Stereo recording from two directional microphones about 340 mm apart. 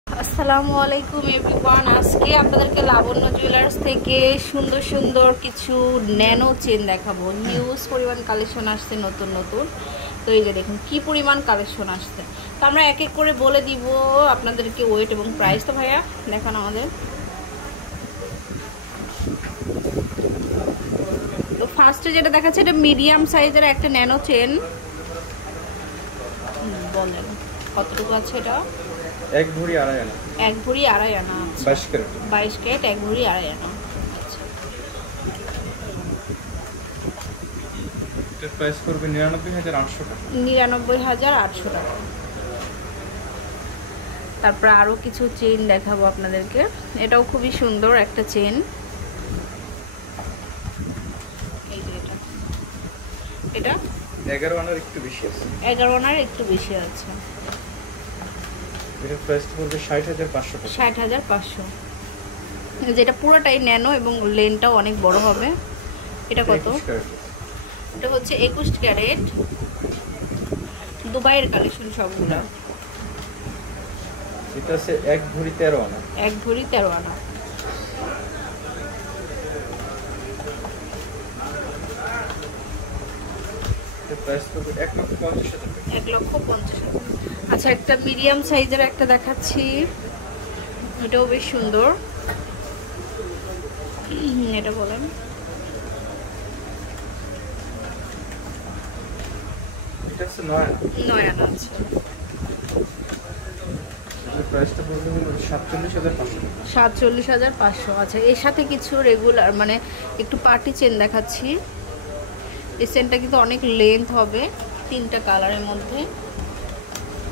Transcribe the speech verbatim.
আসসালামু আলাইকুম এভরিওয়ান। আজকে আপনাদেরকে লাবণ্য জুয়েলার্স থেকে সুন্দর সুন্দর কিছু ন্যানো চেন দেখাবো। হিউজ পরিমাণ কালেকশন আসছে নতুন নতুন। তো এই যে দেখুন কি পরিমাণ কালেকশন আসছে। তো আমরা এক এক করে বলে দিব আপনাদেরকে ওয়েট এবং প্রাইস। তো ভাইয়া দেখান আমাদের। তো ফার্স্টে যেটা দেখাচ্ছে এটা মিডিয়াম সাইজের একটা ন্যানো চেন। বলেন কতটুকু আছে এটা? এক ভরি আড়াই আনা। এক ভরি আড়াই আনা আছে। বাইশ ক্যারেট। বাইশ ক্যারেট এক ভরি আড়াই আনা। আচ্ছা। এটার প্রাইস করবে নিরানব্বই হাজার আটশো টাকা। নিরানব্বই হাজার আটশো টাকা। তারপর আরো কিছু চেন দেখাবো আপনাদেরকে। এটাও খুবই সুন্দর একটা চেন। এই যে এটা। এটা এগারো আনার একটু বেশি আছে। এগারো আনার একটু বেশি আছে। এর প্রাইস পড়বে ষাট হাজার পাঁচশো টাকা। ষাট হাজার পাঁচশো। যেটা পুরোটাই ন্যানো এবং লেনটাও অনেক বড় হবে। এটা কত? এটা হচ্ছে একুশ ক্যারেট। দুবাইয়ের কালেকশন সবগুলো। এটা আছে এক ভরি তেরো আনা। এক ভরি তেরো আনা। প্রাইস পড়বে এক লক্ষ পঞ্চাশ হাজার টাকা। এক লক্ষ পঞ্চাশ হাজার। আচ্ছা একটা মিডিয়াম সাইজের একটা দেখাচ্ছি। এটাও বেশ সুন্দর। এটা বলেন। এটা আছে নয় আনা। নয় আনা আছে। এর প্রাইসটা পড়বে সাতচল্লিশ হাজার পাঁচশো। সাতচল্লিশ হাজার পাঁচশো। আচ্ছা এর সাথে কিছু রেগুলার মানে একটু পার্টি চেন দেখাচ্ছি। এই চেনটা কিন্তু অনেক লেন্থ হবে, তিনটা কালারের মধ্যে।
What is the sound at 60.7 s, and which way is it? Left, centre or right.
A woman's voice, centre.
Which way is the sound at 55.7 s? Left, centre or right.
Centre.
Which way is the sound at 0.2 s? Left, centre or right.
Centre.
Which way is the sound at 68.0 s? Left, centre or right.
Left.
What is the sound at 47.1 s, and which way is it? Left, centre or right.
A woman's voice, left.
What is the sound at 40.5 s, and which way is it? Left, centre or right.
A woman's voice, centre.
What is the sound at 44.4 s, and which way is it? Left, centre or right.
A woman's voice, left.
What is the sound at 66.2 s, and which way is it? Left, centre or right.
Speech, centre.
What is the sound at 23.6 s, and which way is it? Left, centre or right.
A woman's voice, left.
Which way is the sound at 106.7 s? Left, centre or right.
Left.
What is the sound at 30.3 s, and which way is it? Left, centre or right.
A woman's voice, centre.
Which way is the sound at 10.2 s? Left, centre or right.
Centre.